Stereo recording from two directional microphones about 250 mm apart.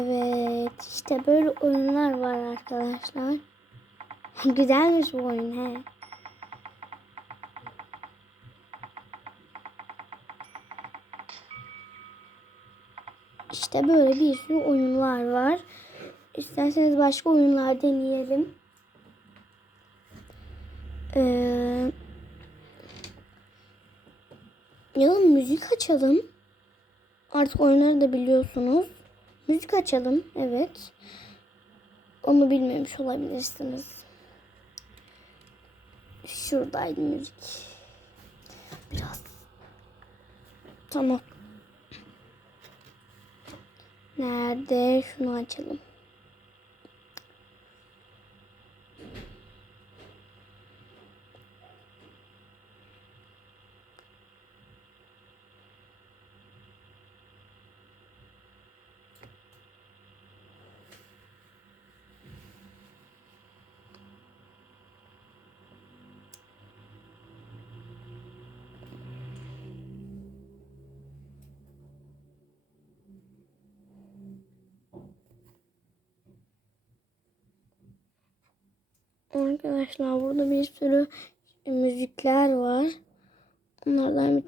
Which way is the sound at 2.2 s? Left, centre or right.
Centre.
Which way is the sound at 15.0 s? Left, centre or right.
Centre.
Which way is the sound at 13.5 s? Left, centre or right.
Centre.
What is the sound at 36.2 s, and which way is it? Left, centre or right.
Speech, centre.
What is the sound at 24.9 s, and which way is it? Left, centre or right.
A woman's voice, centre.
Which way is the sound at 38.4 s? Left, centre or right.
Centre.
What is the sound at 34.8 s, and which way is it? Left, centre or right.
Clicking, centre.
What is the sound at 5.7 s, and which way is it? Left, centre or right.
Music, right.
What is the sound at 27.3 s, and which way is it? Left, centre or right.
Speech, left.